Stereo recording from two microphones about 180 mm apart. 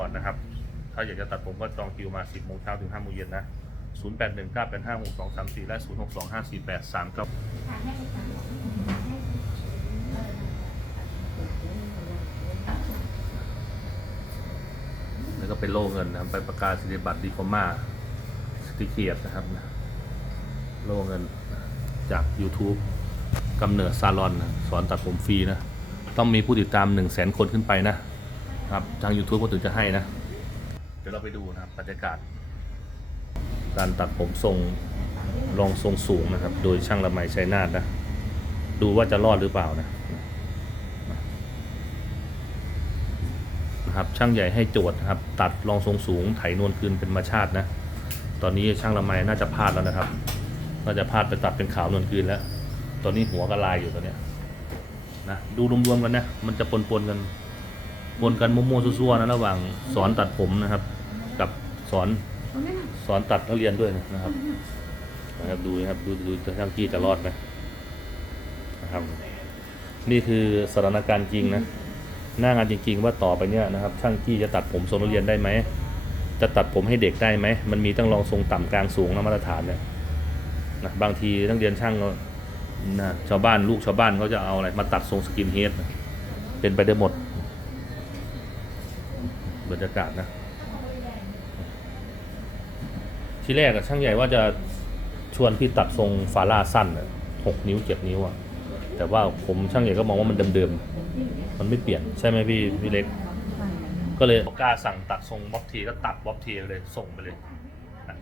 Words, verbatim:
ก่อนนะครับถ้าอยากจะตัดผมก็จองคิวมาสิบโมงเช้าถึงห้าโมงเย็นนะศูนย์ แปด หนึ่ง เก้า แปด ห้า หก สอง สาม สี่และศูนย์ หก สอง ห้า สี่ แปด สาม เก้าแล้วก็เป็นโล่เงินนะครับไปประกาศสิทธิบัตรดีโคม่าสติเกียรตินะครับโล่เงินจาก YouTube กำเนิดซาลอนนะสอนตัดผมฟรีนะต้องมีผู้ติดตาม หนึ่งแสน คนขึ้นไปนะครับทาง YouTube ก็ถึงจะให้นะเดี๋ยวเราไปดูนะครับบรรยากาศการตัดผมทรงรองทรงสูงนะครับโดยช่างละไมชัยนาทนะดูว่าจะรอดหรือเปล่านะนะครับช่างใหญ่ให้โจทย์นะครับตัดรองทรงสูงไถนวลคืนเป็นธรรมชาตินะตอนนี้ช่างละไมน่าจะพลาดแล้วนะครับน่าจะพลาดไปตัดเป็นขาวนวลคืนแล้วตอนนี้หัวก็ลายอยู่ตอนนี้นะดูรวมๆกันนะมันจะปนๆกันปนกันมั่วๆซั่วๆนะระหว่างสอนตัดผมนะครับกับสอนสอนตัดนักเรียนด้วยนะครับนะครับดูนะครับดูดูช่างกี้จะรอดไหมนะครับนี่คือสถานการณ์จริงนะหน้างานจริงๆว่าต่อไปเนี้ยนะครับช่างกี้จะตัดผมทรงนักเรียนได้ไหมจะตัดผมให้เด็กได้ไหมมันมีตั้งรองทรงต่ำกลางสูงนะมาตรฐานเนี่ยนะบางทีนักเรียนช่างนะชาวบ้านลูกชาวบ้านเขาจะเอาอะไรมาตัดทรงสกินเฮดเป็นไปได้หมดบรรยากาศนะที่แรกอะช่างใหญ่ว่าจะชวนพี่ตัดทรงฟาร่าสั้นหกนิ้วเจ็ดนิ้วอะแต่ว่าผมช่างใหญ่ก็มองว่ามันเดิมๆมันไม่เปลี่ยนใช่ไหมพี่พี่เล็กก็เลยกล้าสั่งตัดทรงบ๊อบทีก็ตัดบ๊อบทีเลยส่งไปเลย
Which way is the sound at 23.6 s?
Centre (ahead or behind).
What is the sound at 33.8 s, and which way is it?
Speech, 15° left (ahead or behind).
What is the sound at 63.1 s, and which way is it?
Speech, centre (ahead or behind).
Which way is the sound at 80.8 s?
5° left (ahead or behind).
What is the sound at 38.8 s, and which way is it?
Speech, 5° left (ahead or behind).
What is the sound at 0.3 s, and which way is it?
Speech, 5° left (ahead or behind).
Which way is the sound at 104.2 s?
5° left (ahead or behind).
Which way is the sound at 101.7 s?
5° left (ahead or behind).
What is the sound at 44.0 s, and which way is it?
Speech, 10° left (ahead or behind).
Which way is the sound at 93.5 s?
5° left (ahead or behind).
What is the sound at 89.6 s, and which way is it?
Speech, 10° left (ahead or behind).